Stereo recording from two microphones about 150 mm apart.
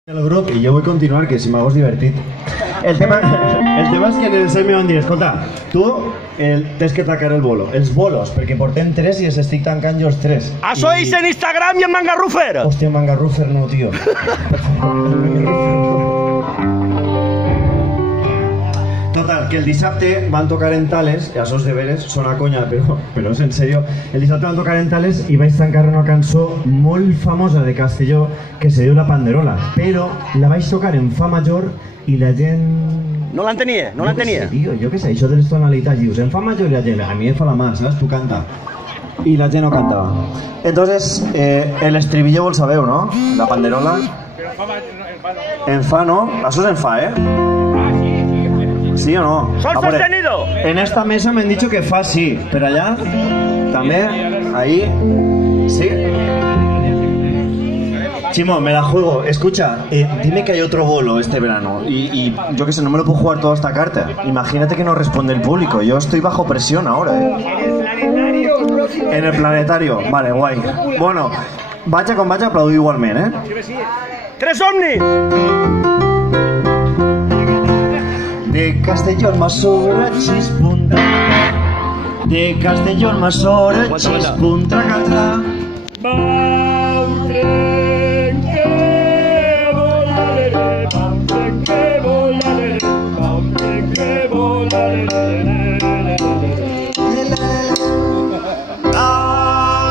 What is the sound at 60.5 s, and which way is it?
Speech, 85° right.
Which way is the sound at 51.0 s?
40° left (ahead or behind).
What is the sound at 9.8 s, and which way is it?
Speech, 65° right (ahead or behind).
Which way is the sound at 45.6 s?
20° right (ahead or behind).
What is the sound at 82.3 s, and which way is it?
Music, 40° left (ahead or behind).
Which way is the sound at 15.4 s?
15° right (ahead or behind).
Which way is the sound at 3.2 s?
50° left (ahead or behind).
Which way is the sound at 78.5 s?
20° right (ahead or behind).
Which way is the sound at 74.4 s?
20° left (ahead or behind).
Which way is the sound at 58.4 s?
50° left (ahead or behind).